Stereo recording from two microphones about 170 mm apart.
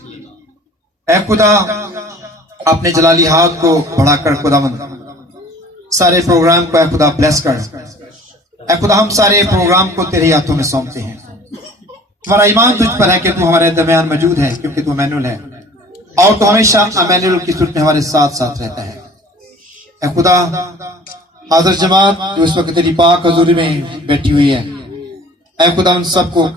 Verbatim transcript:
ऐ खुदा अपने जलाली हाथ को बढ़ाकर खुदावंद सारे प्रोग्राम को ऐ खुदा ब्लेस कर। ऐ खुदा हम सारे प्रोग्राम को तेरे हाथों में सौंपते हैं। तुम्हारा ईमान तुझ पर है कि तू हमारे दरमियान मौजूद है, क्योंकि तू इम्मानुएल है और तू हमेशा इम्मानुएल की सूरत में हमारे साथ साथ रहता है। ऐ खुदा हाज़िर जमात जो इस वक्त तेरी पाक हज़ूरी में बैठी हुई है, ऐ खुदा उन सबको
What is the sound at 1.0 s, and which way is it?
A man's voice, 15° right (ahead or behind).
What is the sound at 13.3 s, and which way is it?
A man's voice, 15° right (ahead or behind).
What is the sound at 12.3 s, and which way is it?
A man's voice, 15° right (ahead or behind).